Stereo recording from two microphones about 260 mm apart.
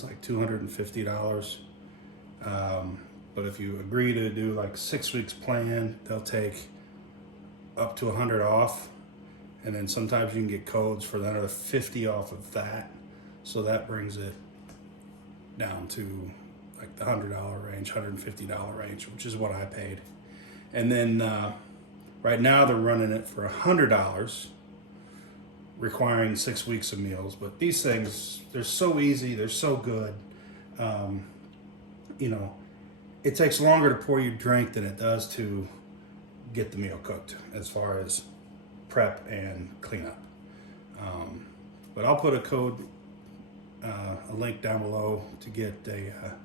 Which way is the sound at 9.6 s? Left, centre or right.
Right.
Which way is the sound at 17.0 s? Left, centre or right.
Right.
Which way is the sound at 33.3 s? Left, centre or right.
Centre.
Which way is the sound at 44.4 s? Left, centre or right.
Right.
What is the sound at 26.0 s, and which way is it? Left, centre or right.
Speech, right.